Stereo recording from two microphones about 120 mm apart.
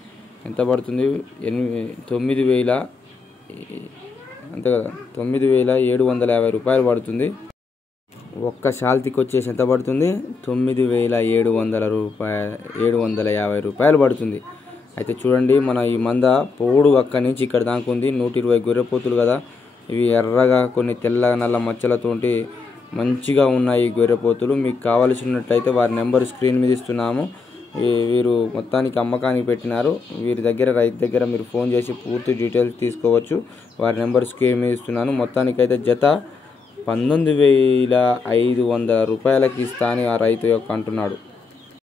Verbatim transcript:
ఎంత పడుతుంది? ఎనిమిది తొమ్మిది వేల అంతే కదా తొమ్మిది వేల ఏడు వందల యాభై రూపాయలు పడుతుంది. ఒక్క షాల్తీకి వచ్చేసి ఎంత పడుతుంది? తొమ్మిది వేల ఏడు వందల రూపాయ ఏడు వందల యాభై రూపాయలు పడుతుంది. అయితే చూడండి, మన ఈ మంద పోడు అక్కడి నుంచి ఇక్కడ దాకా ఉంది. నూట ఇరవై గొర్రెపోతులు కదా, ఇవి ఎర్రగా కొన్ని తెల్ల నల్ల మచ్చలతోటి మంచిగా ఉన్నాయి ఈ గొర్రెపోతులు. మీకు కావలసినట్టయితే వారి నెంబర్ స్క్రీన్ మీద ఇస్తున్నాము. వీరు మొత్తానికి అమ్మకానికి పెట్టినారు. వీరి దగ్గర రైతు దగ్గర మీరు ఫోన్ చేసి పూర్తి డీటెయిల్స్ తీసుకోవచ్చు. వారి నెంబర్ స్క్రీన్ మీద ఇస్తున్నాను. మొత్తానికైతే జత పంతొమ్మిది వేల ఐదు వందల రూపాయలకి ఇస్తా అని ఆ రైతు యొక్క అంటున్నాడు.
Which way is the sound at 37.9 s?
15° left (ahead or behind).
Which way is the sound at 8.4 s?
25° left (ahead or behind).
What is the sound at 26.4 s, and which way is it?
Speech, 25° left (ahead or behind).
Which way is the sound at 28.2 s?
5° left (ahead or behind).